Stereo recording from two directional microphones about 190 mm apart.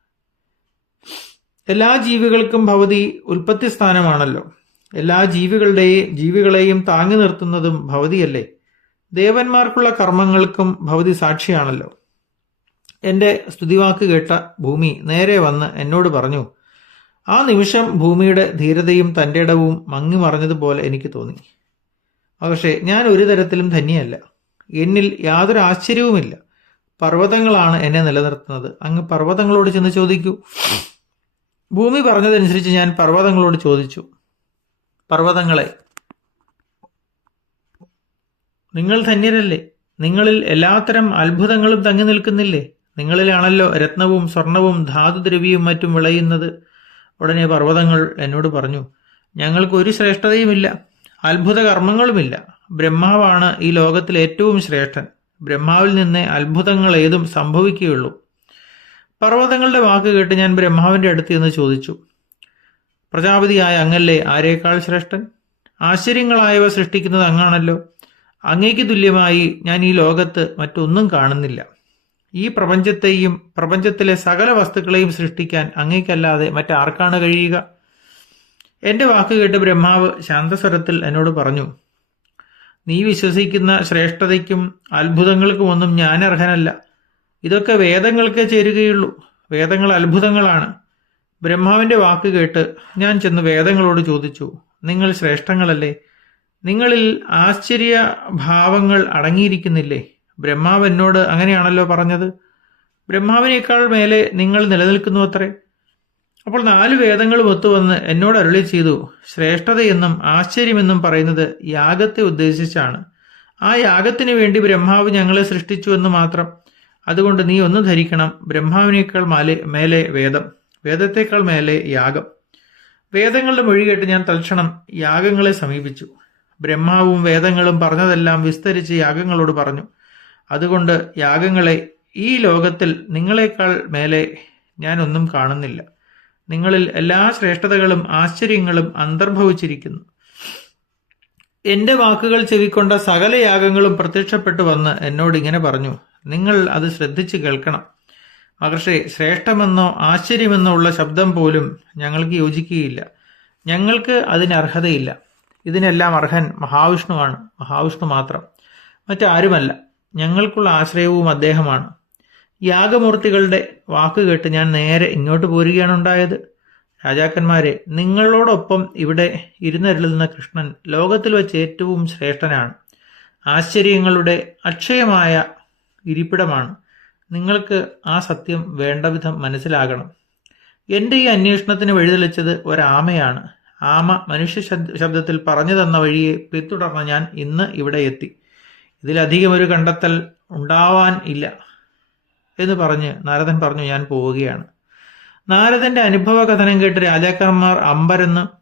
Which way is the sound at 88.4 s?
40° left (ahead or behind).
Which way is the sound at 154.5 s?
35° left (ahead or behind).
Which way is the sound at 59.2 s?
45° left (ahead or behind).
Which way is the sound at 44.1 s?
45° left (ahead or behind).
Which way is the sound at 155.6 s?
20° left (ahead or behind).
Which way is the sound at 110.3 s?
45° left (ahead or behind).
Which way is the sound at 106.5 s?
45° left (ahead or behind).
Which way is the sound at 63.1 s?
45° left (ahead or behind).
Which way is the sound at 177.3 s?
35° left (ahead or behind).